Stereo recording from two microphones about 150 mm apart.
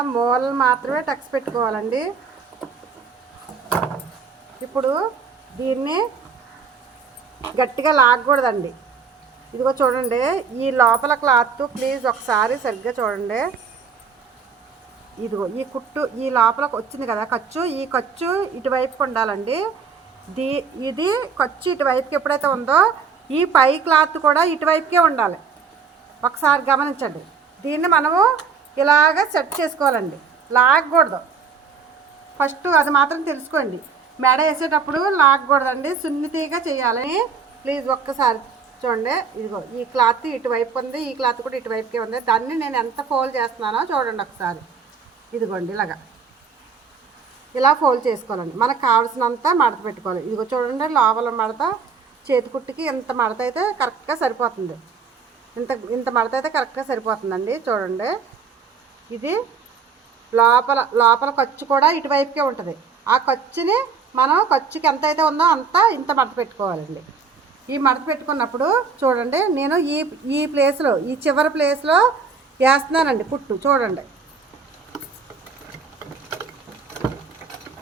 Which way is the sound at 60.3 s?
15° right (ahead or behind).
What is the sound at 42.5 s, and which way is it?
Speech, 15° right (ahead or behind).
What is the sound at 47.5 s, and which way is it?
A woman's voice, 25° right (ahead or behind).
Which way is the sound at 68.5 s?
15° right (ahead or behind).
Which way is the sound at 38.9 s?
20° right (ahead or behind).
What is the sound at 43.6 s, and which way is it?
A woman's voice, 30° right (ahead or behind).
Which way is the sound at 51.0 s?
15° right (ahead or behind).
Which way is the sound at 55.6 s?
15° right (ahead or behind).